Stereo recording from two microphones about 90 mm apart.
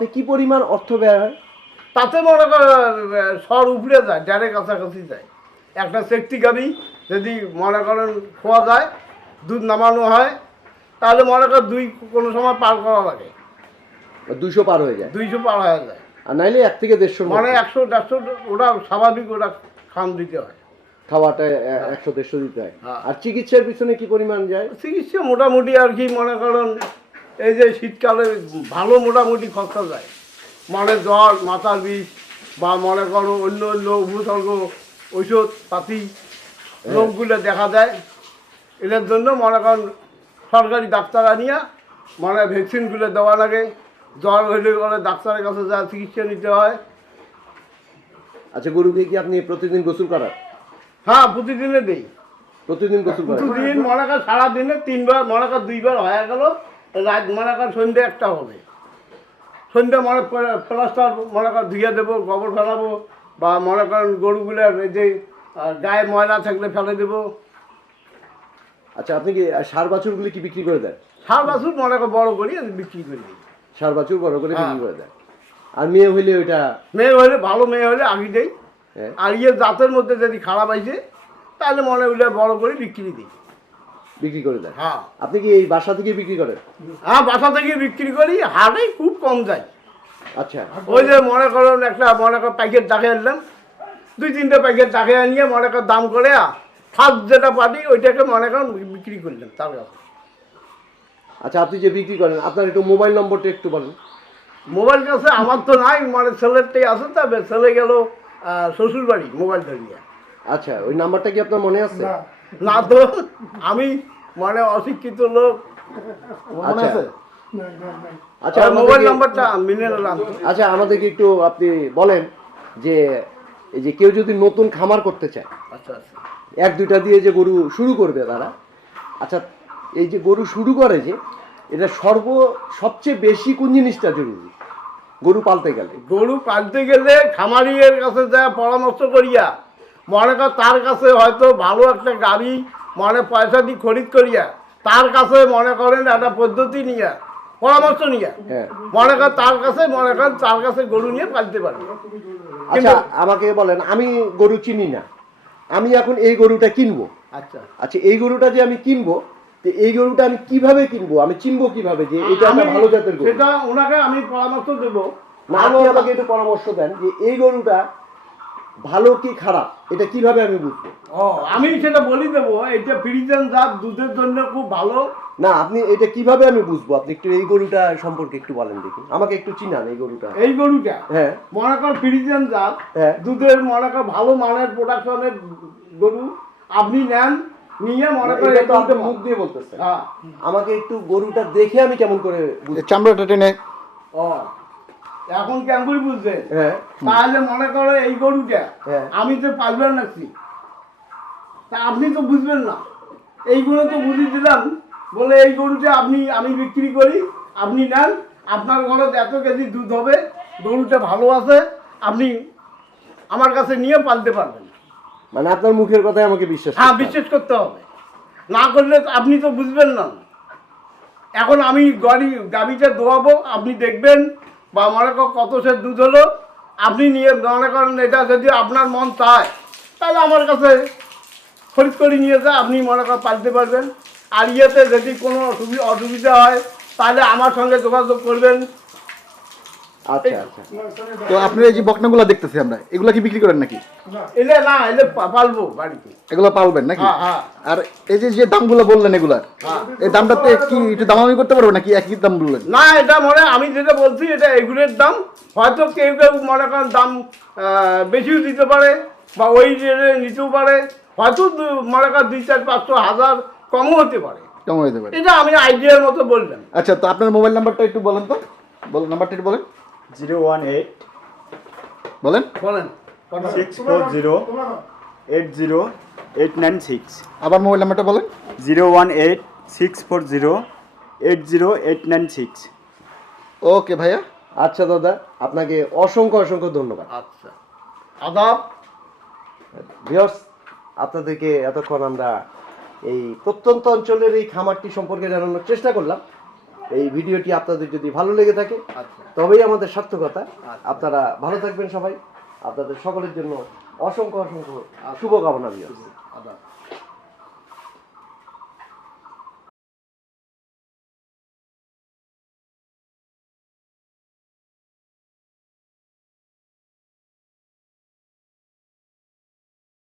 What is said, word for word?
কি পরিমাণ অর্থ ব্যয় হয়? তাতে মনে করেন সর উপরে যায়, ডাইরেক্ট কাছাকাছি যায়। একটা সেফটি গাড়ি যদি মনে করেন খোয়া যায়, দুধ নামানো হয়, তাহলে মনে করেন দুই কোনো সময় পার করা লাগে, দুইশো পার হয়ে যায়, দুইশো পার হয়ে যায়। আর নাইলে এক থেকে দেড়শো, মানে একশো দেড়শো ওটা স্বাভাবিক, ওটা খান দিতে হয়, খাওয়াটা একশো দেড়শো দিতে হয়। আর চিকিৎসার পিছনে কি পরিমাণ যায়? চিকিৎসা মোটামুটি আর কি মনে করেন এই যে শীতকালে ভালো মোটামুটি খরচা যায়, মানে জ্বর, মাথার বিষ বা মনে করো অন্য অন্য উপসর্গ ঔষধ পাতি রোগগুলো দেখা যায়, এটার জন্য মনে করেন সরকারি ডাক্তার আনিয়া মানে ভ্যাকসিনগুলো দেওয়া লাগে, জ্বর হইলে গেলে ডাক্তারের কাছে যা চিকিৎসা নিতে হয়। আচ্ছা, গরুকে কি আপনি প্রতিদিন গোসল করান? হ্যাঁ, প্রতিদিনে দিই, প্রতিদিন গোসল করেন? প্রতিদিন মনে করেন সারাদিনে তিনবার, মনে করেন দুইবার হয়ে গেল, রাত মনে করেন সন্ধ্যে একটা হবে, সন্ধ্যা মনে প্লাস্টার মনে করেন ধুয়ে দেবো, গোবর ফেলাবো, বা মনে করেন গরুগুলোর যে গায়ে ময়লা থাকলে ফেলে দেবো। আচ্ছা, আপনি কি সার বাছুরগুলি কি বিক্রি করে দেন? সার বাছুর মনে করেন বড় করি বিক্রি করে দিই, সার বাছুর বড় করে বিক্রি করে দেন। আর মেয়ে হইলে ওইটা, মেয়ে হইলে ভালো মেয়ে হলে আগে দেই, আর ইয়ে জাতের মধ্যে যদি খারাপ আছে তাহলে মনে হইলে বড় করে বিক্রি দিই, বিক্রি করে দেন। হ্যাঁ। আপনি কি এই বাসা থেকে বিক্রি করেন? হ্যাঁ, বাসা থেকে বিক্রি করি, হাটে খুব কম যায়। আচ্ছা, ওই যে মনে করেন একটা মনে করেন প্যাকেট ডাকে আনলাম, দুই তিনটে প্যাকেট ডাকে আনিয়ে মনে করেন দাম করে ফার্স্ট যেটা পাটি ওইটাকে মনে করেন বিক্রি করলেন তার কাছে। আচ্ছা, আপনি যে বিক্রি করেন আপনার একটু মোবাইল নম্বরটা একটু বলেন। মোবাইল কাছে আমার তো নাই, মানে ছেলেরটাই আছে, তবে ছেলে গেল শ্বশুর বাড়ি মোবাইল ধরিয়ে। আচ্ছা, ওই নাম্বারটা কি আপনার মনে আছে? না তো, আমি মানে অশিক্ষিত লোক। আচ্ছা আচ্ছা, মোবাইল নাম্বারটা মিলে নিলাম। আচ্ছা, আমাদেরকে একটু আপনি বলেন যে এই যে কেউ যদি নতুন খামার করতে চায়, আচ্ছা আচ্ছা, এক দুইটা দিয়ে যে গরু শুরু করবে তারা, আচ্ছা এই যে গরু শুরু করে যে এটা সর্ব সবচেয়ে বেশি কোন জিনিসটা জরুরি গরু পালতে গেলে? গরু পালতে গেলে খামারির কাছে যা পরামর্শ করিয়া মনে কর তার কাছে হয়তো ভালো একটা গাড়ি মানে পয়সা দিয়ে খরিদ করিয়া তার কাছে মনে করেন একটা পদ্ধতি নিয়ে পরামর্শ নিয়ে মনে কর তার কাছে মনে করেন তার কাছে গরু নিয়ে পালতে পারবে। আচ্ছা, আমাকে বলেন, আমি গরু চিনি না, আমি এখন এই গরুটা কিনবো। আচ্ছা আচ্ছা, এই গরুটা যে আমি কিনবো, এই গরুটা আমি কিভাবে কিনবো, আমি চিনবো কিভাবে যে এটা একটা ভালো জাতের গরু? সেটা ওনাকে আমি পরামর্শ দেবো। না, আপনি আমাকে একটু পরামর্শ দেন যে এই গরুটা ভালো কি খারাপ এটা কিভাবে আমি বুঝবো? ও আমি সেটা বলি দেবো, এটা ফ্রিজিয়ান জাত দুধের জন্য খুব ভালো। না আপনি এটা কিভাবে আমি বুঝবো? আপনি একটু এই গরুটা সম্পর্কে একটু বলেন দেখি, আমাকে একটু চিনান এই গরুটা। এই গরুটা হ্যাঁ মনে কর ফ্রিজিয়ান জাত, হ্যাঁ দুধের মনে কর ভালো মানের প্রোডাকশনের গরু আপনি নেন, নিয়ে মনে করেন এটা তো আপনি মুখ দিয়ে বলতেছেন। হ্যাঁ আমাকে একটু গরুটা দেখে আমি কেমন করে বুঝবো? চামড়াটা টেনে ও এখন কেমন করে বুঝছেন? হ্যাঁ তাহলে মনে করো এই গরুটা আমি তো পালবেন নাকি, তা আপনি তো বুঝবেন না। এইগুলো তো বুঝিয়ে দিলাম বলে এই গরুটা আপনি আমি বিক্রি করি, আপনি নেন, আপনার ঘরে এত কেজি দুধ হবে, গরুটা ভালো আছে, আপনি আমার কাছে নিয়ে পালতে পারবেন। মানে আপনার মুখের কথাই আমাকে বিশ্বাস? হ্যাঁ বিশ্বাস করতে হবে, না করলে আপনি তো বুঝবেন না। এখন আমি গাড়ি গাড়িটা দোয়াবো, আপনি দেখবেন বা মনে কর কত সে দুধ হলো, আপনি নিয়ে মনে করেন এটা যদি আপনার মন চায় তাহলে আমার কাছে খরিদ করে নিয়ে যায়, আপনি মনে করেন পালতে পারবেন। আর ইয়েতে যদি কোনো অসুবিধা অসুবিধা হয় তাহলে আমার সঙ্গে যোগাযোগ করবেন। আচ্ছা আচ্ছা, তো আপনি এই যে বকনাগুলো দেখতেছি আমরা, এগুলা কি বিক্রি করেন নাকি? এলে না এলে পালবো বাড়িতে, এগুলো পালবেন নাকি? হ্যাঁ। আর এই যে যে দামগুলো বললেন এগুলার, এই দামটাতে কি একটু দামাদামি করতে পারবো নাকি একই দাম বললেন? না এটা মনে আমি যেটা বলছি এটা এগুলোর দাম, হয়তো কেউ কেউ মনে করেন দাম বেশিও দিতে পারে বা ওই রেটে নিতেও পারে, হয়তো মনে করেন দুই চার পাঁচশো হাজার কমও হতে পারে, কম হতে পারে, এটা আমি আইডিয়ার মতো বললাম। আচ্ছা তো আপনার মোবাইল নাম্বারটা একটু বলেন তো, বলেন নাম্বারটা একটু বলেন। জিরো ওয়ান এইট বলেন বলেন six four zero eight zero eight nine six. আবার মোবাইল নাম্বারটা বলেন। Zero one eight six four zero eight zero eight nine six. ওকে ভাইয়া, আচ্ছা দাদা আপনাকে অসংখ্য অসংখ্য ধন্যবাদ। আচ্ছা আদাব ভিউয়ার্স, আপনাদেরকে এতক্ষণ আমরা এই প্রত্যন্ত অঞ্চলের এই খামারটি সম্পর্কে জানানোর চেষ্টা করলাম। এই ভিডিওটি আপনাদের যদি ভালো লেগে থাকে তবেই আমাদের সার্থকতা। আপনারা ভালো থাকবেন সবাই, আপনাদের সকলের জন্য অসংখ্য অসংখ্য শুভকামনা। ভিউয়ার্স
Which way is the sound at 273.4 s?
50° left (ahead or behind).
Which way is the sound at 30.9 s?
Centre (ahead or behind).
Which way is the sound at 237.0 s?
5° right (ahead or behind).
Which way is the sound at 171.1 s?
35° right (ahead or behind).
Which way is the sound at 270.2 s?
45° left (ahead or behind).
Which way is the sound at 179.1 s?
40° right (ahead or behind).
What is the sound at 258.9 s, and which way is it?
Speech, 5° right (ahead or behind).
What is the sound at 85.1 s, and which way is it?
Speech, 45° right (ahead or behind).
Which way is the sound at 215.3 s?
40° right (ahead or behind).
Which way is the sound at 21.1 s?
55° right (ahead or behind).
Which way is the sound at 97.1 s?
15° right (ahead or behind).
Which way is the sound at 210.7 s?
25° right (ahead or behind).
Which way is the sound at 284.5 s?
50° right (ahead or behind).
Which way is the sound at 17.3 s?
10° left (ahead or behind).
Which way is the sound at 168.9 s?
50° right (ahead or behind).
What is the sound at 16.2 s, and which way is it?
Speech, 55° right (ahead or behind).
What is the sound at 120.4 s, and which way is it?
Speech, 50° right (ahead or behind).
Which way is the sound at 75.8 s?
50° right (ahead or behind).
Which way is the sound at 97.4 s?
Centre (ahead or behind).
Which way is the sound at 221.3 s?
Centre (ahead or behind).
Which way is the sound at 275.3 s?
50° left (ahead or behind).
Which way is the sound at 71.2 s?
5° left (ahead or behind).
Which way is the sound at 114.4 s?
5° left (ahead or behind).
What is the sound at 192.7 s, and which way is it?
Speech, centre (ahead or behind).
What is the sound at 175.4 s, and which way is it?
A man's voice, 45° right (ahead or behind).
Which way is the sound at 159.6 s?
40° right (ahead or behind).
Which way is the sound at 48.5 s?
40° right (ahead or behind).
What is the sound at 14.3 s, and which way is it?
Speech, 45° right (ahead or behind).